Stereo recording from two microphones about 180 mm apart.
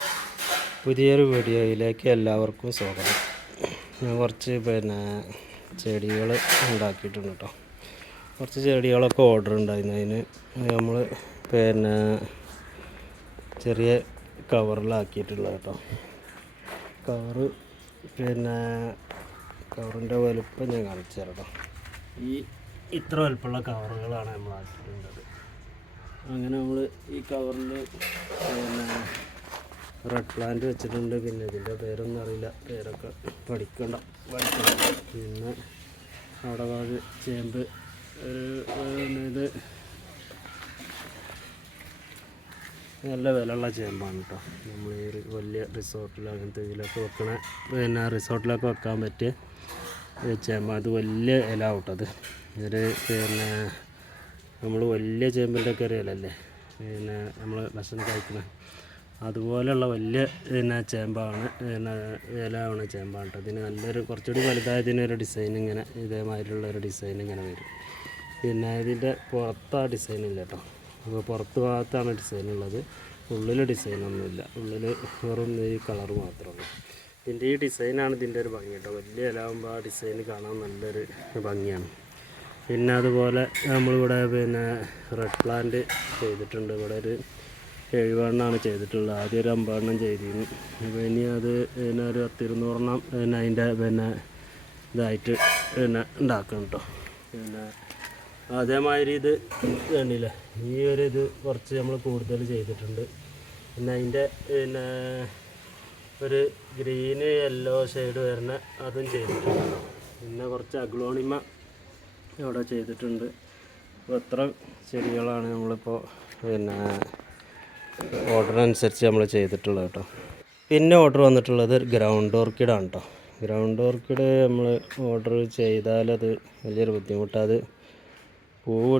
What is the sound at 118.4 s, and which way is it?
Speech, centre (ahead or behind).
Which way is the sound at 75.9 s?
5° right (ahead or behind).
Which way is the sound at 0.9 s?
5° right (ahead or behind).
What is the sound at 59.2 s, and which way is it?
Speech, 5° right (ahead or behind).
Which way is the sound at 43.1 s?
5° right (ahead or behind).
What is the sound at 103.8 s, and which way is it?
Speech, centre (ahead or behind).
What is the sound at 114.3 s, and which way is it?
Speech, centre (ahead or behind).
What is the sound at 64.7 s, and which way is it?
Speech, 5° right (ahead or behind).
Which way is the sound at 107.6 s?
5° right (ahead or behind).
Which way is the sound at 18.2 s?
10° right (ahead or behind).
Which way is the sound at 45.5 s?
10° right (ahead or behind).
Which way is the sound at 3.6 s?
5° right (ahead or behind).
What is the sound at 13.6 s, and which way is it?
Speech, 5° right (ahead or behind).